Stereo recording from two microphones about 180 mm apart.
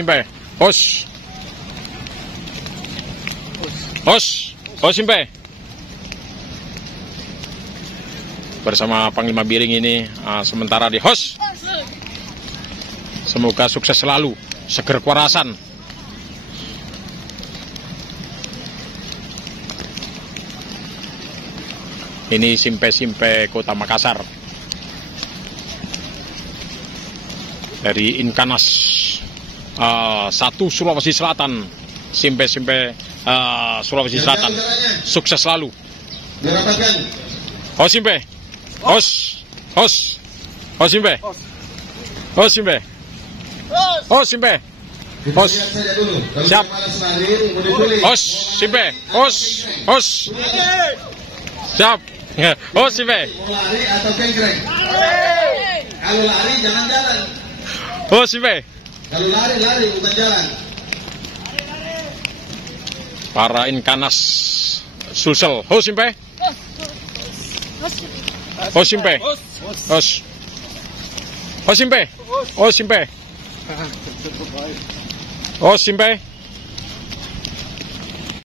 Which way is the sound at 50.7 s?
15° right (ahead or behind).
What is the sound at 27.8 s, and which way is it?
A man's voice, 10° right (ahead or behind).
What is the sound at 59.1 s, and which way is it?
A man's voice, 60° right (ahead or behind).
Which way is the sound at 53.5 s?
65° right (ahead or behind).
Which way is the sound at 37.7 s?
10° right (ahead or behind).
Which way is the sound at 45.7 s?
70° right (ahead or behind).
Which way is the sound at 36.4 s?
65° right (ahead or behind).